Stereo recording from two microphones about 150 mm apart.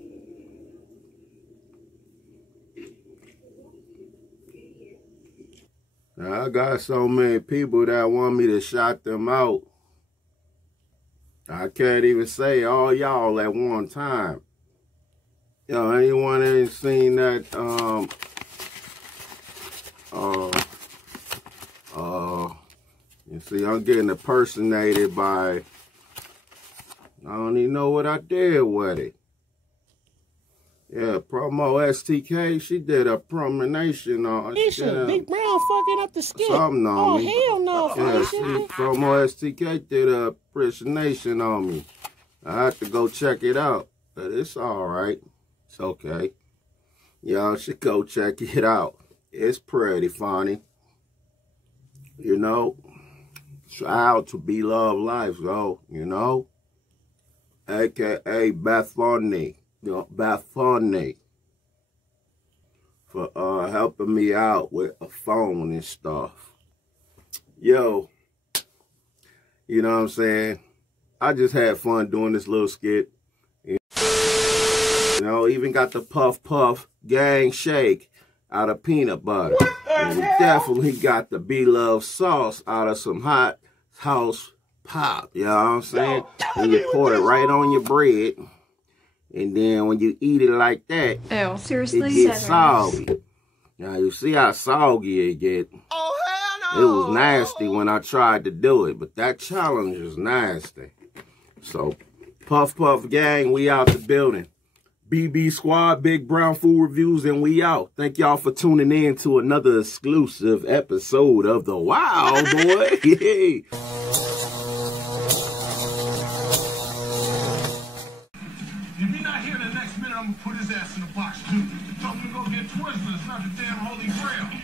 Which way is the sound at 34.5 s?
45° right (ahead or behind).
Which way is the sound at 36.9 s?
40° right (ahead or behind).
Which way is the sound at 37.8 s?
Centre (ahead or behind).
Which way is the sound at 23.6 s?
5° right (ahead or behind).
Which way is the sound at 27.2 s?
10° right (ahead or behind).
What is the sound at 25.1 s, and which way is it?
Speech, 10° right (ahead or behind).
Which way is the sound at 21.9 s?
5° right (ahead or behind).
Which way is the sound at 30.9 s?
Centre (ahead or behind).